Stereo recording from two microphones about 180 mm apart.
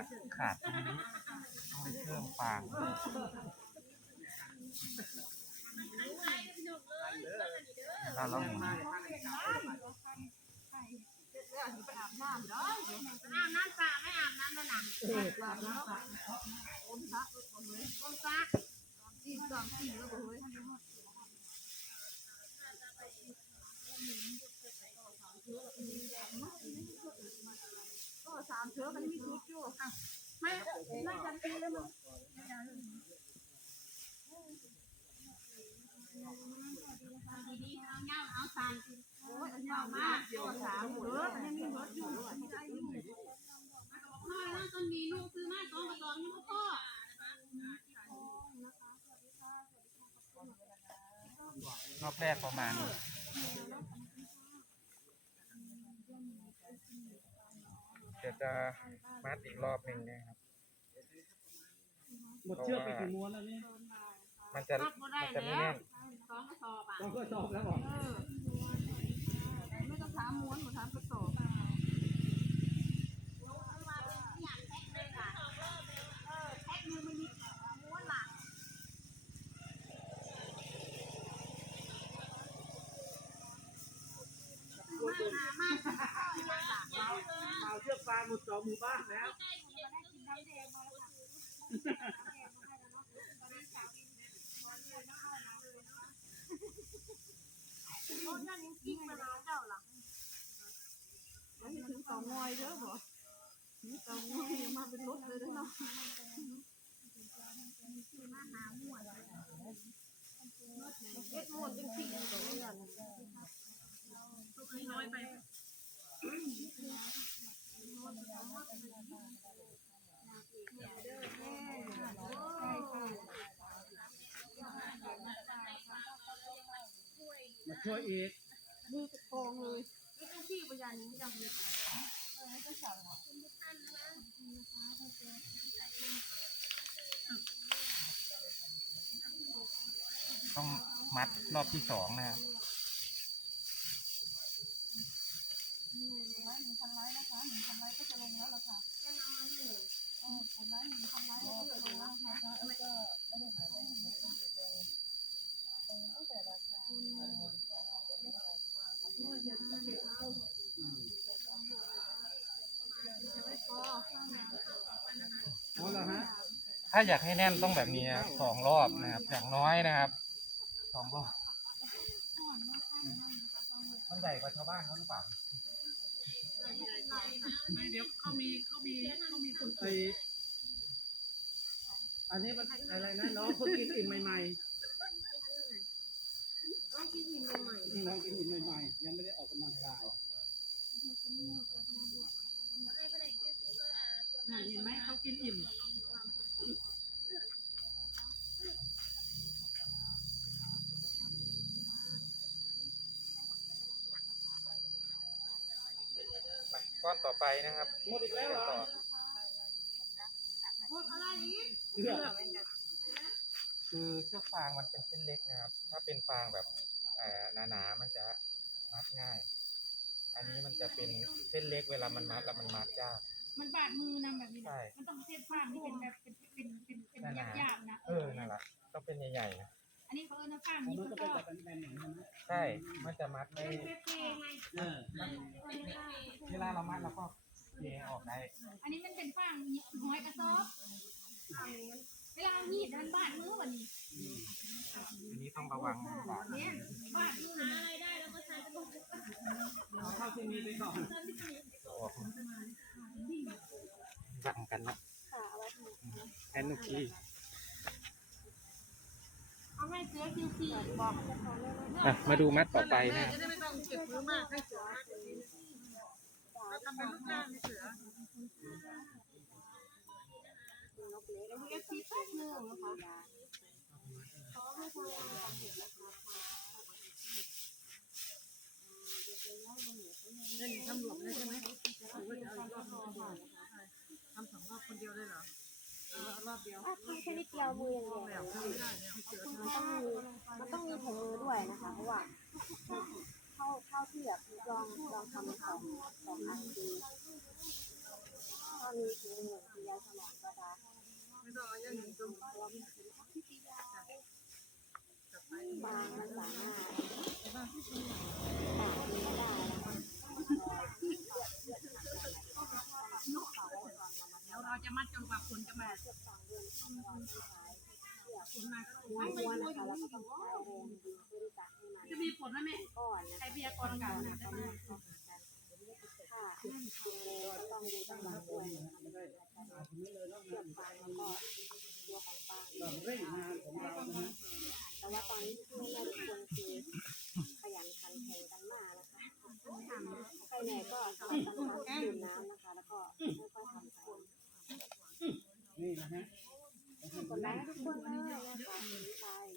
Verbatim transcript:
ขาดตรงนี้ต้องไปเพิ่มฟางเราเราหมุนอาบน้ำเนาะอาบน้ำสระไม่อาบน้ำเลยนะอาบน้ำสระอมสระอมเลยอมสระสี่สองสี่แล้วเลยก็สามเชื้อมันมีชุดอยู่ไม่ไม่จำเป็นเลยมั้งดีๆเอาเงาเอาสารโอ้ยเอาเงามากเดี๋ยวสามเชื้อมันยังมีรถอยู่ที่ได้อยู่น้อยนะตอนมีลูกซื้อมาสองกระสอบยังไม่พอรอบแรกประมาณเดี๋ยวจะมัดอีกรอบหนึ่งนะครับหมดเชือกไปกี่ม้วนแล้วเนี่ยมันจะมันจะไม่แน่นสองกระสอบอ่ะสองกระสอบแล้วหรอไม่ต้องถามม้วนหรือถามกระสอบเอาเชือกฟางหมดสองหมู่บ้านแล้วโอ้ยนั่นยังกินมาแล้วเจ้าหลังแล้วถึงสองงอยเด้อบ่นี่สองงอยมาเป็นรถเลยเด้อเนาะมาหาหมวดเอ็ดหมวดจังสี่ตัวนี้อย่างน้อยไปมาช่วยอีกมือกระโปรงเลยไม่ต้องที่ปัญญานี้จังเลยไม่ต้องสั่งหรอกท่านนะต้องมัดรอบที่สองนะครับหนึ่งพันไลค์นะคะหนึ่งพันไลค์ก็จะลงแล้วล่ะค่ะแค่น้ำมันหนึ่งอ๋อพันไลค์หนึ่งพันไลค์ก็จะลงแล้วค่ะแล้วก็ไม่ได้หายไปไหนไม่ได้อยู่ตรงตรงตั้งแต่ราคาคุณจะทำเด็กเอาจะไม่พอเอาละฮะถ้าอยากให้แน่นต้องแบบนี้สองรอบนะครับอย่างน้อยนะครับสองรอบมันใหญ่กว่าชาวบ้านเขาหรือเปล่า ไม่เดี๋ยวเขามีเขามีเขามีคนไออันนี้มันอะไรนะน้องเพิ่งกินอิ่มใหม่ๆน้องกินอิ่มใหม่ๆน้องกินอิ่มใหม่ๆยังไม่ได้ออกกำลังกายเห็นไหมเขากินอิ่มก้อนต่อไปนะครับหมดอีกแล้วเหรอหมดอะไรอีกเชือกคือเชือกฟางมันเป็นเส้นเล็กนะครับถ้าเป็นฟางแบบหนาๆมันจะมัดง่ายอันนี้มันจะเป็นเส้นเล็กเวลามันมัดแล้วมันมัดยากมันบาดมือนำแบบนี้นะมันต้องเส้นฟางที่เป็นแบบเป็นเป็นเป็นเป็นหยาบๆนะเออนั่นแหละต้องเป็นใหญ่ๆนะอันนี้เขาเออน้ำฟางนี่ก็ใช่มันจะมัดไม่เวลาเรามัดเราก็เทออกได้อันนี้มันเป็นฟางหอยกระสอบเวลาหนีบมันบาดมือวันนี้อันนี้ต้องระวังบาดเนี่ยบาดมืออะไรได้แล้วก็ใช้กระบอกเอาเข้าที่นี่ไปก่อนจังกันนะแอนนุกี้มาดูมัดต่อไปนะจะได้ไม่ต้องเก็บมือมากให้เสือเราทำเป็นลูกหน้าให้เสือแล้วก็ชี้แป๊บนึงนะคะขอให้ทางเราเห็นนะคะเล่นทำหลวมได้ใช่ไหมหรือว่าจะเอารอบเดียวทำสองรอบคนเดียวได้เหรอรอบเดียวทำแค่นิดเดียวมืออย่างเดียวมันต้องมีมันต้องมีถุงมือด้วยนะคะเพราะว่าเข้าเข้าที่แบบลองลองทำสองสองอันดีถ้ามีถุงมือที่ยาสมองก็ได้ไม่ต้องเอาอย่างหนึ่งตรงบางมันสามารถบางไม่ได้เดี๋ยวเราจะมัดจนกว่าคนจะมาฝนมาก็ต้องไม่ช่วยอยู่จะมีฝนไหมแม่ใช้พยากรณ์อากาศนะได้ไหมค่ะต้องดูต้องระวังด้วยเกี่ยวกับฟางแล้วก็ตัวของฟางแต่ว่าตอนนี้ที่แม่ทุกคนคือขยันขันแข็งกันมากนะคะใครไหนก็สลับกันทำดื่มน้ำนะคะแล้วก็ค่อยๆทำไปนี่นะฮะกดไลค์ให้ทุกคนเลยนะคะ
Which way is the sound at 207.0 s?
20° right (ahead or behind).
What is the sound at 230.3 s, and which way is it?
Speech, 45° right (ahead or behind).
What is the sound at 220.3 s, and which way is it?
Cricket, 25° right (ahead or behind).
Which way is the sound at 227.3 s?
50° right (ahead or behind).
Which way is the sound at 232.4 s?
5° right (ahead or behind).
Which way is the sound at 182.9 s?
20° right (ahead or behind).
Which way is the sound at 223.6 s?
50° right (ahead or behind).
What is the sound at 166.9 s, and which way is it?
Speech, 5° left (ahead or behind).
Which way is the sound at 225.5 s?
50° right (ahead or behind).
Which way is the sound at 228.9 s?
25° right (ahead or behind).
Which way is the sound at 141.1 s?
10° left (ahead or behind).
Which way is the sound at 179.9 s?
15° right (ahead or behind).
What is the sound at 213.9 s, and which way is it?
Speech, 15° right (ahead or behind).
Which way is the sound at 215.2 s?
25° right (ahead or behind).